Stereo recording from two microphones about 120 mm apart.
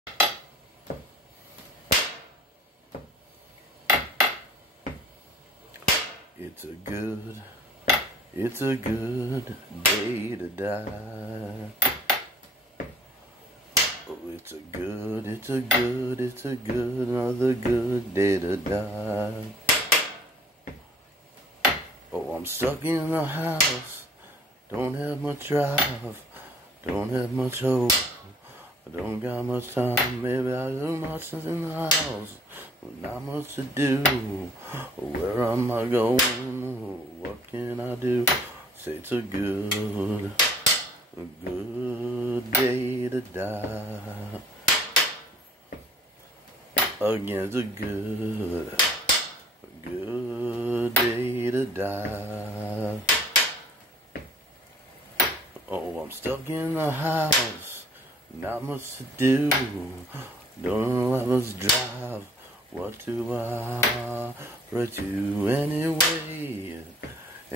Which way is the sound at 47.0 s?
15° right (ahead or behind).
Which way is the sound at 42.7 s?
20° right (ahead or behind).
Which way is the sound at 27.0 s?
20° right (ahead or behind).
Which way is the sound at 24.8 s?
15° right (ahead or behind).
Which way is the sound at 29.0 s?
15° right (ahead or behind).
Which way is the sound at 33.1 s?
15° right (ahead or behind).